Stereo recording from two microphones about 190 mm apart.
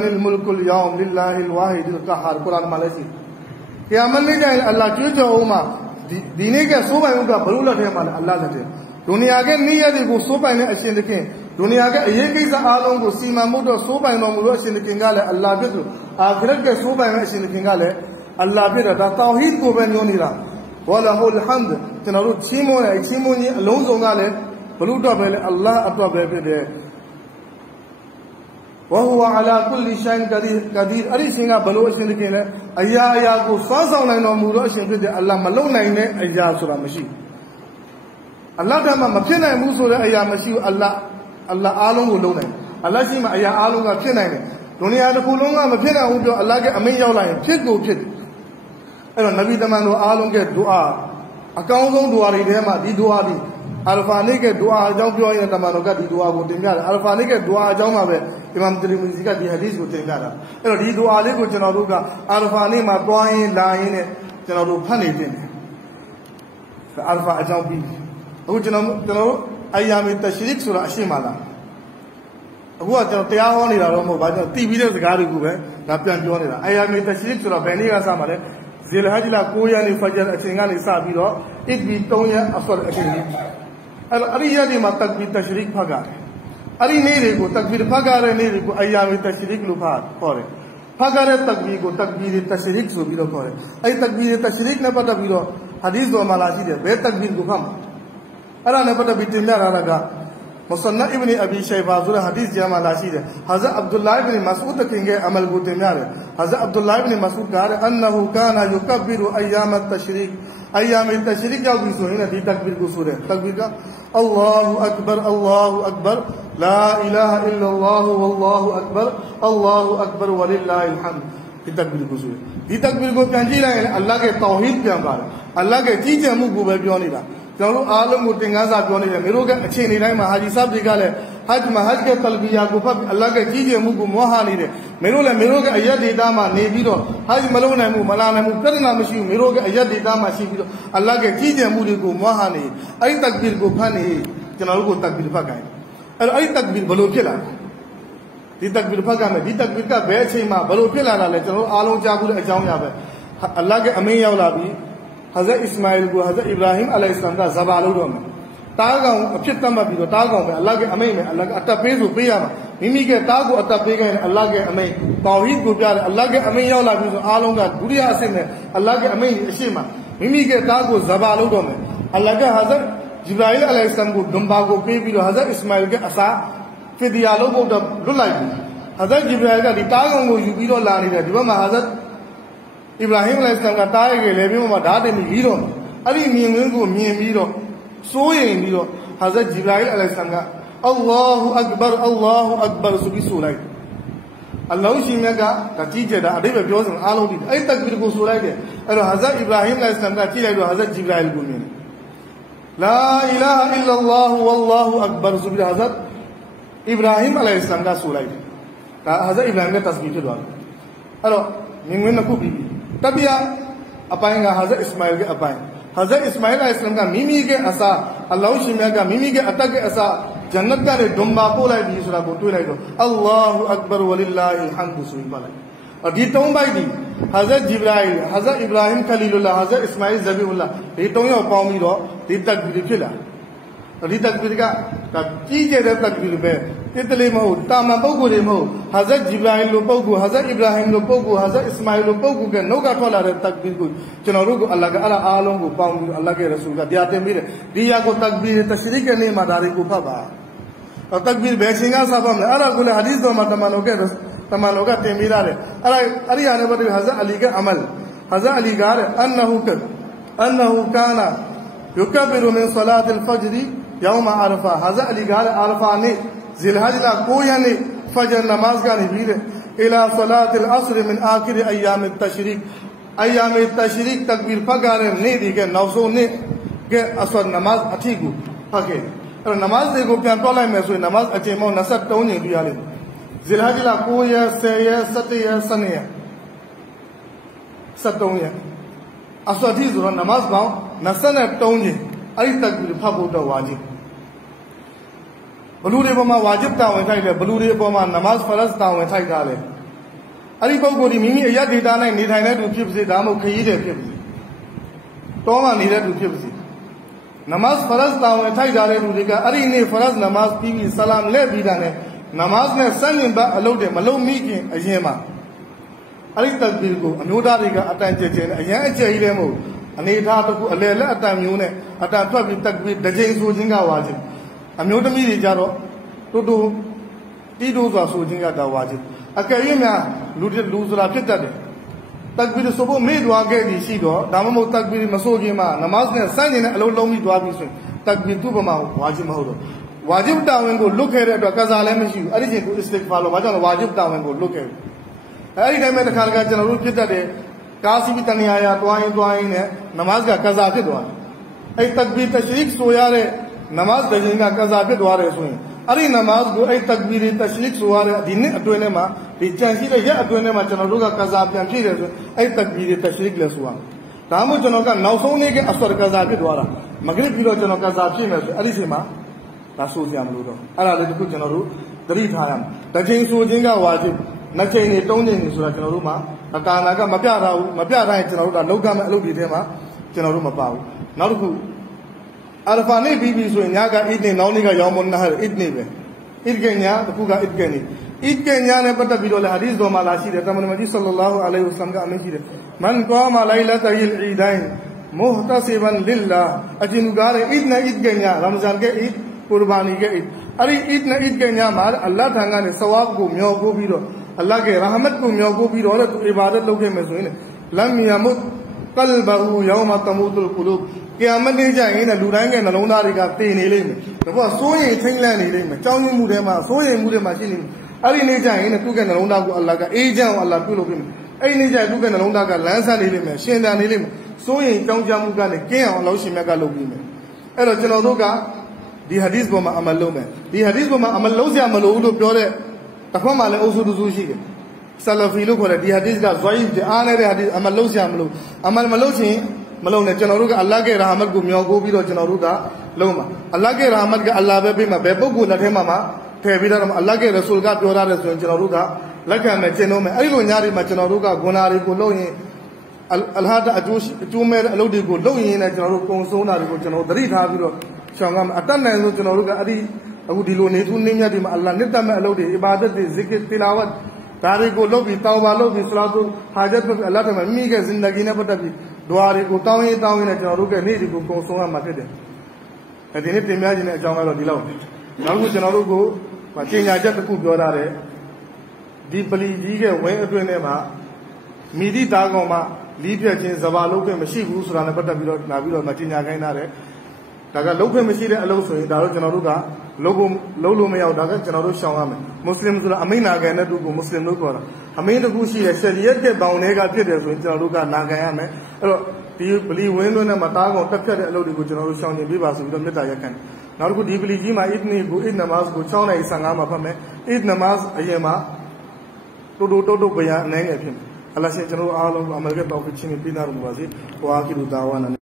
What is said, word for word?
मुल्कुल यौम लिल्लाहिल वाहिदिल क़हार कुरान मालेसी क़यामत में जाए अल्लाह चुचो उमा दीने के सोबा उनका बरूला थे माल अल्लाह लगे दुनिया के नियत को सोबा ने अच्छे लिखे दुनिया के ये कैसा आलों को सीमा मुदो सोबा ने मुदो अच्छे लिखेंगे ले अल्लाह के तो आखिरत के सोबा में अच्छे लिखेंगे ले अल्लाह के रदा तौहीद को बनियों निरा वलहुल हम्द तनारु चीमो है चीमो ये लोग जोंगा ले बरूटा पहले अल्लाह अपना बेबे दे वहुआ अला कुल्ली शैइन कदीर कदीर अरी सिंगा बलो अच्छे लिखे ने अय्या अय्या को सांसाव नहीं नो मुरो अच्छे लिखे अल्लाह मलो नहीं ने अय्या सुरा मशी अल्लाह का मा मफ़े नहीं मुसो ले अय्या मशी अल्लाह अल्लाह आलों को लो नहीं अल्लाह सी में अय्या आलों का फिर नहीं दुनिया तो फूलोंगा मफ़े नहीं उनको अल्लाह के अमीन यावलाएं फिर को फिर ऐसा नबी तमानो आलों के दुआ अकाउंटों दुआ रही है मा दी दुआ दी अल्फानी के दुआ जाऊं क्यों ये तमानो का दी दुआ को तिंगा अल्फानी के दुआ जाऊं मावे इमाम तिरमिज़ी का दी हदीस को तिंगा ऐसा दी दुआ ले को चनारू का अल्फानी मा दुआएं लाइन चनारू फने देने अल्फा जाऊं भी वो चनारू चनारू अय्यामी तशरीक सुरा अशी माला वो चनारू तैयार होने लगा वो बात टीवी से गाड़ी को है नाप्यान जो होने लगा अय्यामी तशरीक सुरा बहनी का सामने ज़िलहज्ला कोया नि फजर अचेंगा नि साबी रो इत भी तो ये असर अचेंगी अल अरिया नि मत तक भी तशरीक भगा है अरी नहीं रे को तकबीर भगा रे नहीं रे को अय्यामी तशरीक लुफा करे भगा रे तकबीर को तकबीर तशरीक सो भी रो करे अई तकबीर तशरीक न पता भी रो हदीस दो मलासी दे बे तकबीर को हम अरा न पता भी तिंदा लगा मुसन्नद इब्न अबी शैबा जुर हदीस जमा लाशी है हज़रत अब्दुल्लाह इब्न मसऊद कहेंगे अमल को तिंदा है हज़रत अब्दुल्लाह इब्न मसऊद कहा अन्नहु काना युकब्बिरु अय्याम तशरीक अय्याम तशरीक या भी सुनी दी तकबीर को सूरह तकबीर का अल्लाहु अकबर अल्लाहु अकबर ला इलाहा इल्लल्लाह वल्लाहु अकबर अल्लाहु अकबर वलिल्लाहिल हम्द दी तकबीर को सूरह दी तकबीर को कंजी रहे अल्लाह के तौहीद पे अंगार अल्लाह के चीजें मुंह को क्यों नहीं रहा चलो आलम को टिंगा साहब क्यों नहीं मेरे के अच्छे नहीं रहे महाजी साहब दिखा ले हज महज के तलबिया को फब अल्लाह के चीजें मुंह को मुहा नहीं रहे मेरे ले मेरे के अय्या दीदामा ने भी रो हज मलो ने मुंह मला ने मुंह करना मशी मेरे के अय्या दीदामा सी भी रो अल्लाह के चीजें मुंह को मुहा नहीं अई तकबीर को फनी चलो को तकबीर फगाए और अई तकबीर बलो केला दी तकबीर फगा में दी तकबीर का बे छे मां बलो केला ले चलो आलो जाबू अजाऊं यावे अल्लाह के अमीन यावला भी हज़रत इस्माइल को हज़रत इब्राहिम अलैहिस्सलाम का ज़बालुरो में तागाऊं अक्षतम्मा भी तागाऊं में अल्लाह के अमीन में अल्लाह के अतपेजु पिया मिमी के तागो अतपे गए अल्लाह के अमीन तौहीद को प्यार अल्लाह के अमीन यावला भी आलों का दुनिया से में अल्लाह के अमीन इशिमा मिमी के तागो ज़बालुरो में अल्लाह के हज़रत जिब्राइल अलैहिस्सलाम को दुम्बा को पे भी हज़रत इस्माइल के असा फिर दियालो को डुलाई हज़रत जिब्राइल का तागाऊं को युबीरो लानी रहे दिवा हज़रत इब्राहिम अलैहिस्सलाम का ताए के लेबी में डाटे में हीरो अभी मीन को मीन हीरो सोए हीरो हज़रत जिब्राइल अलैहिस्सलाम का अल्लाहु अकबर अल्लाहु अकबर सुबी सुराई अल्लाह शी में का कचीजे दा अभी भी जोश आलो दी ऐ तकबीर को सुराई दे और हज़रत इब्राहिम अलैहिस्सलाम का चीज़ है जो हज़रत जिब्राइल को मीन ला इलाहा इल्लल्लाह वल्लाहु अकबर सुबी हज़रत इब्राहिम अलैहिस्सलाम का सुराई का हज़रत इब्राहिम का तस्बीह के द्वारा अरे निंगवे न को बीबी तब या अपाएंगा हज़रत इस्माइल के अपाएं हज़रत इस्माइल अलैहिस्सलाम का मिमी के असा अल्लाह शिमिया का मिमी के अता के असा जन्नत का रे दुम्बा को लाई दी सुरा को तो लाई दो अल्लाहु अकबर वलिल्लाहिल हम्द सुई वाला और दी तो भाई दी हज़रत जिब्राइल हज़रत इब्राहिम खलीलुल्लाह हज़रत इस्माइल ज़बीहुल्लाह दी तो यो पाऊमी रो दी तकबीर खिला दी तकबीर का का चीज़ है तकबीर पे इतने मो तामा पोगु रे मो हज़रत जिब्राइल लो पोगु हज़रत इब्राहिम लो पोगु हज़रत इस्माइल लो पोगु के नौका ठोला रे तकबीर को चुनारू को अल्लाह का अला आलों को पाऊं अल्लाह के रसूल का दियाते मेरे दिया को तकबीर तशरीक ने मदारी को फबा और तकबीर बेसिंगा साहब ने अला कुल हदीस दो मतमानो के तमानो का तेमीरा रे अला अरी आने पर हज़रत अली के अमल हज़रत अली गार अन्नहु कर अन्नहु काना युकब्बिरु मिन सलातिल फज्र यौम अरफा हज़रत अली गार अरफा ने ज़िलहज्ला कोया ने फजर नमाज का निबीर इला सलातिल अस्र मिन आखिर अय्याम तशरीक अयामी तशरीक तकबीर फगारे नहीं दी के नौसो ने के असर नमाज अच्छी को फगे और नमाज देखो क्या टोला में सो नमाज अच्छे मो नसब तो नहीं दिया ले जिला जिला को या से या सत या सने या सत या असर जी जरूर नमाज बाव नसन तो नहीं अरी तकबीर फगो तो वाजिब बलूरे बमा वाजिब ता हुए थाई ले बलूरे बमा नमाज फरज ता हुए थाई डाले अरी बहुगोरी मिमी अया डेटा ने निधाई ने दूसरी बसे दामो खई दे फिर तो मा नहीं रहे दूसरी बसे नमाज फरज ता हुए थाई डाले दूसरी का अरी ने फरज नमाज पीवी सलाम ले बीदा ने नमाज ने सन बा अलो दे मलो मी के अये मा अरी तकबीर को अनुदारी का अतन चे चे अये चे ही ले मो अनेधा तो को अले ले अतन म्यू ने अतन तो भी तकबीर दजे सो जिंगा वाजिब अम्योटमी दी जारो तो तो तीदो सा सो जिंगा दा वाजिब अकेले में लूटे लूजरा फिट दे तकबीर सुबह में दुआ के दी सी दो दामो तकबीर मसोजी मा नमाज ने सन ने अलो लोमी दुआ भी सो तकबीर तू बमा वाजिब हो दो वाजिब दावन को लुक है तो कजाले में सी अरे जी को इस्तिगफार लो वाजन वाजिब दावन को लुक है अरे टाइम में खाल का जन फिट दे कासी भी तनी आया दुआएं दुआएं ने नमाज का कजा के दुआ ए तकबीर तशरीक सोया रे नमाज दजिंगा कजा के द्वारे सुई अरे नमाज गो ए तकबीर तशरीक सुवारे दिन अटोने मा पिचासी रे या अटोने मा चनो का कजा पे की रे ए तकबीर तशरीक ले सुवा तामो चनो का नौ सौ ने के असर कजा के द्वारा मगरिब किलो चनो का जाची में अरे से मा तासु जाम लो अरा ले को चनो रू दरी थायम दजिं सु जिंगा वाजिब नचे ने टों ने सुरा चनो रू मा अकाना का मप्या राउ मप्या राय चनो दा लौका में अलुबी दे मा चनो रू मपाऊ नारु अल्फा ने बीबी सो न्या का इतने नौनी का यौमुन नहर इतने पे इतके न्या तो कुगा इतके नहीं इतके न्या ने पता बिरोले हदीस दो मालाशी रहता मन मजी सल्लल्लाहु अलैहि वसल्लम का अमीर है मन क़ामा लैलतल ईदैन मुहतसिबन लिल्लाह अजिनगार इतने इतके न्या रमजान के ईद कुर्बानी के ईद अरे इतने इतके न्या मार अल्लाह थांगा ने सवाब को म्यो को भी रो अल्लाह के रहमत को म्यो को भी रो तो इबादत लोगे में सुने लम यमुत कल्बहु यौम तमूतुल कुलूब क़यामत ने जाए ना लुराएंगे ना लोनारी का ते नहीं ले में तो वो सोए थिंगला नहीं ले में चाउनी मुरे मा सोए मुरे मा ची नहीं अरे नहीं जाए ना तू के ना लोना को अल्लाह का ए जाओ अल्लाह तू लोगे में ए नहीं जाए तू के ना लोना का लांसा नहीं ले में शेंदा नहीं ले में सोए चाउ जामु का ने के अल्लाह शिमे का लोगी में अरे चलो दो का दी हदीस बो मा अमल लो में दी हदीस बो मा अमल लो से अमल लो लो प्योरे तफा माले ओसु दुजुशी के सलफी लो करे दी हदीस का ज़ईफ जे आने रे हदीस अमल लो से अमल अमल मलो से मतलब ने चनौरू का अल्लाह के रहमत को म्यों को भी रो चनौरू का लोमा अल्लाह के रहमत का अल्लाह बे भी मा बेबो को लठे मामा थे भी दर अल्लाह के रसूल का प्योरा रे चनौरू का लखा में चेनो में अरे लो न्यारी मा चनौरू का गुनारी को लो ये अल्लाह ता अजूश चुमेर अलोडी को लो ये ने चनौरू को सोनारी को चनौ दरी था भी रो चंगा में अतन ने लो चनौरू का अरी अबू दिलो ने थुन ने दी अल्लाह निता में अलोडी इबादत जिक्र तिलावत तारीख को लो भी तौबा लो भी सलातुल हाजत में अल्लाह ते मम्मी के जिंदगी ने पता भी दुआरी को ताऊं ताऊं ने चनौरू के नहीं को को सोना माथे दे कदी ने तिम्या जी ने जाऊंगा लो दिलाओ नागु चनौरू को पाचे न्याजत को जोरा रे दीपली जी के वे अटवे ने मा मीदी तागो मा लीपिया जे जवालो के मशी गुसरा ने पता बिलो ना बिलो मची न्या गई ना रे तागा लो के मशी रे अलो सो दारो चनौरू का लोगो लोलो में आओ दागा चनौरू शावा में मुस्लिम सुरा अमीन आ गए ने दु को मुस्लिम लोग और हमें तो कुछ ही शरीयत के बावने का फिर दे चनौरू का ना गया में ती बली वेनो ने मतागो तक्कर अलो दी को चनौरू शावनी भी बासु बिलो में ताया कन नार को दीपली जी मा इतनी को ईद नमाज को चावना ई संगा मा में ईद नमाज अये मा तो दो तो बया नहीं है फिर अल्लाह से चनौरू आलो अमल के तौफीक छिन पीना रुवासी व आखिर दावाना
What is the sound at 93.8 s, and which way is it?
A man's voice, 15° left (ahead or behind).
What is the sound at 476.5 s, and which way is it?
A man's voice, 5° right (ahead or behind).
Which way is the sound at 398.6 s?
10° right (ahead or behind).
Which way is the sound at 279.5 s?
Centre (ahead or behind).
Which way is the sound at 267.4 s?
15° left (ahead or behind).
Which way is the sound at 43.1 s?
10° left (ahead or behind).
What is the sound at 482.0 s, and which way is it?
A man's voice, 10° right (ahead or behind).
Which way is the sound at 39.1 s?
20° left (ahead or behind).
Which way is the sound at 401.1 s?
10° right (ahead or behind).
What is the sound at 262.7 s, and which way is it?
A man's voice, 15° left (ahead or behind).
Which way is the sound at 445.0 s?
Centre (ahead or behind).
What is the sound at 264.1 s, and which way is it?
A man's voice, 15° left (ahead or behind).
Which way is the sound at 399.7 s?
10° left (ahead or behind).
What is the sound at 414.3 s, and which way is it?
A man's voice, 20° right (ahead or behind).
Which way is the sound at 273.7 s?
Centre (ahead or behind).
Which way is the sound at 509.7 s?
10° right (ahead or behind).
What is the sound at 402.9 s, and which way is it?
A man's voice, 15° left (ahead or behind).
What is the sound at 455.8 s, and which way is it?
A man's voice, 15° right (ahead or behind).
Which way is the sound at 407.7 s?
10° right (ahead or behind).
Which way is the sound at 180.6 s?
10° left (ahead or behind).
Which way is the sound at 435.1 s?
Centre (ahead or behind).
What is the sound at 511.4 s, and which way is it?
A man's voice, 10° right (ahead or behind).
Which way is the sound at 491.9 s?
10° right (ahead or behind).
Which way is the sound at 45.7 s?
15° left (ahead or behind).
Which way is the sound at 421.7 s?
10° right (ahead or behind).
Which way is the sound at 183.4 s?
10° left (ahead or behind).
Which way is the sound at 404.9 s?
10° right (ahead or behind).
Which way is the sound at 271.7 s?
Centre (ahead or behind).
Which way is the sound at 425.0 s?
10° left (ahead or behind).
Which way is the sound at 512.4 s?
Centre (ahead or behind).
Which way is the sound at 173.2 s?
Centre (ahead or behind).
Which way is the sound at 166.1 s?
10° left (ahead or behind).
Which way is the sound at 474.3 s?
10° right (ahead or behind).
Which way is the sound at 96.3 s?
15° left (ahead or behind).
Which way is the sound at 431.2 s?
5° right (ahead or behind).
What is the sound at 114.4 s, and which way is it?
A man's voice, 15° left (ahead or behind).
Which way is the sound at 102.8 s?
15° left (ahead or behind).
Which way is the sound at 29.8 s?
15° right (ahead or behind).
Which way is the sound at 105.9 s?
15° right (ahead or behind).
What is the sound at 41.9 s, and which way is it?
A man's voice, 15° right (ahead or behind).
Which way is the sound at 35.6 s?
10° right (ahead or behind).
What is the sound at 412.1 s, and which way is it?
A man's voice, 15° right (ahead or behind).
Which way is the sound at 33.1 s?
15° left (ahead or behind).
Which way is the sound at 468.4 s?
10° right (ahead or behind).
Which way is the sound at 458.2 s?
10° right (ahead or behind).